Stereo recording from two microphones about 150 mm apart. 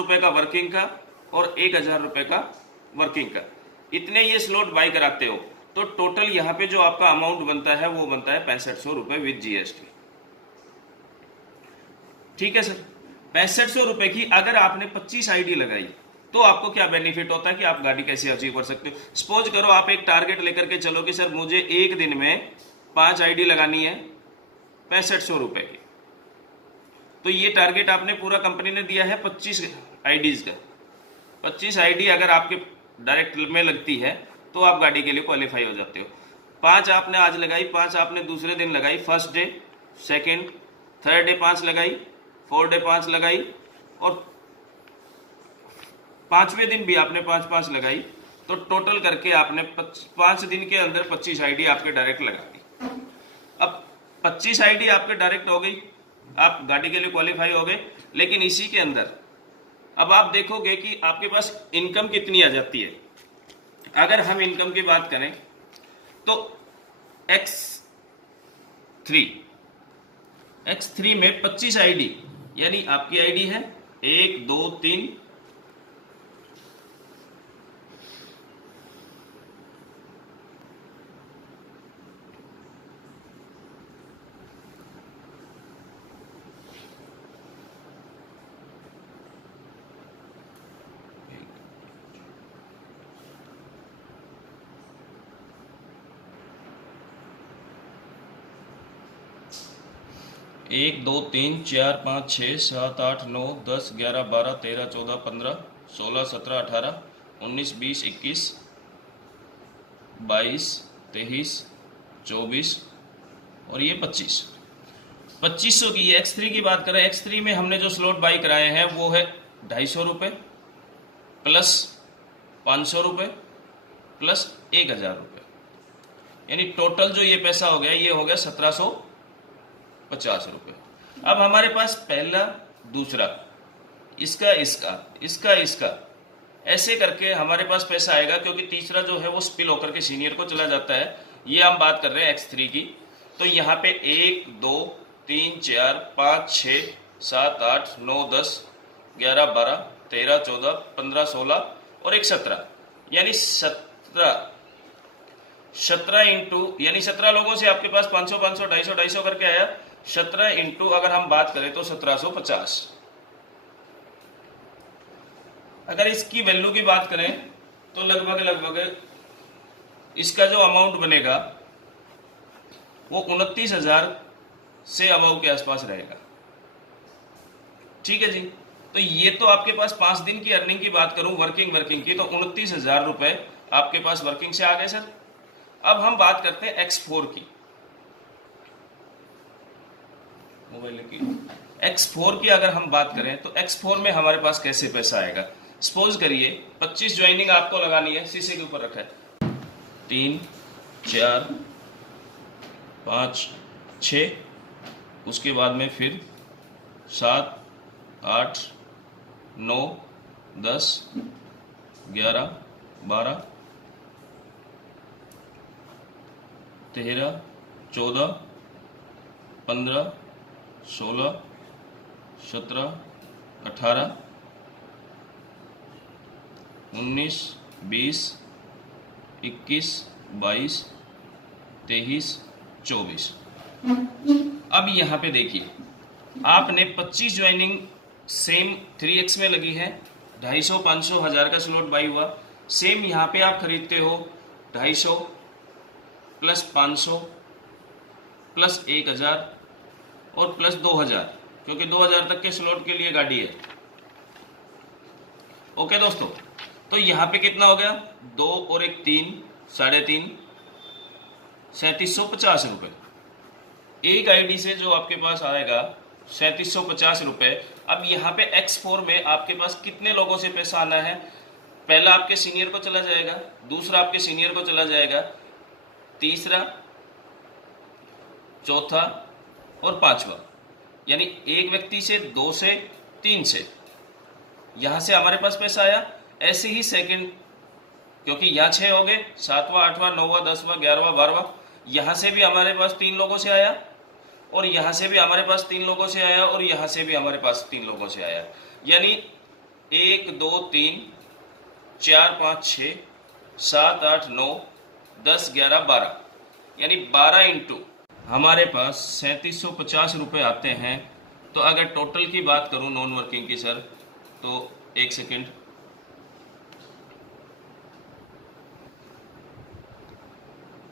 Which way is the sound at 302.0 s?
90° left.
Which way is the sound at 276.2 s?
90° left.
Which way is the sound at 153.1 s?
75° left (ahead or behind).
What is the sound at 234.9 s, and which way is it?
A man's voice, 90° left.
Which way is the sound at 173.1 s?
80° left.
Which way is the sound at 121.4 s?
90° left.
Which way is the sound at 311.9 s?
90° left.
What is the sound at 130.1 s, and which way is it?
A man's voice, 90° left.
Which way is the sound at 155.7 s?
85° left.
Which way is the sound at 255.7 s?
90° left.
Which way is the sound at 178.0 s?
85° left.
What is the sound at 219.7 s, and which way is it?
Speech, 80° left.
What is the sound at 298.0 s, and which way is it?
A man's voice, 90° left.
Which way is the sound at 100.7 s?
85° left.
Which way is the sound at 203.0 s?
90° left.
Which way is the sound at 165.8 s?
85° left.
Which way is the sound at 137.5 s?
90° left.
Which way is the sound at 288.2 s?
90° left.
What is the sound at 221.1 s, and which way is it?
Speech, 90° left.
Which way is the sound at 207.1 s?
90° left.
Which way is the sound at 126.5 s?
90° left.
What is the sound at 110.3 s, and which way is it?
A man's voice, 90° left.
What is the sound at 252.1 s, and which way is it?
Speech, 90° left.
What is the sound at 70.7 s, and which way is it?
A man's voice, 70° left (ahead or behind).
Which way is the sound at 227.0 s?
90° left.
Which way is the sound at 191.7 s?
80° left.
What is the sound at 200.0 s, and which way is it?
Speech, 90° left.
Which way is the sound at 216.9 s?
90° left.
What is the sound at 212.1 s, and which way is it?
Speech, 90° left.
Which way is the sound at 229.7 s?
90° left.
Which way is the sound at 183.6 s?
90° left.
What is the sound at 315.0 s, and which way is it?
A man's voice, 90° left.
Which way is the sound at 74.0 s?
75° left (ahead or behind).